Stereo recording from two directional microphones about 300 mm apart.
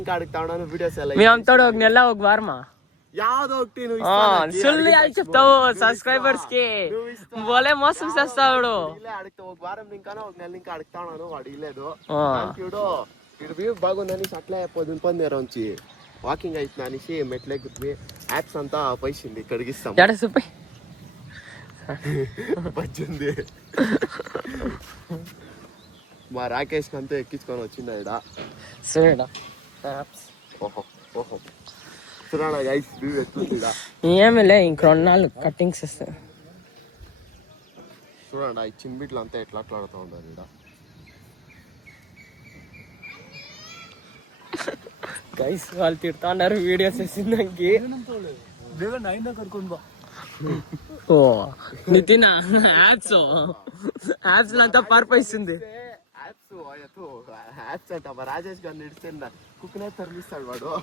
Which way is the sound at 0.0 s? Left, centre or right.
Centre.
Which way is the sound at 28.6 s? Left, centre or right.
Centre.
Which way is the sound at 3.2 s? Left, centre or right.
Centre.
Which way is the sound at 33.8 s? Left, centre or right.
Centre.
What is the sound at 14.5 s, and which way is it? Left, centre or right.
Speech, centre.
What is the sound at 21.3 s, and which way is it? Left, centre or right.
Speech, centre.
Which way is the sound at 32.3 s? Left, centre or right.
Centre.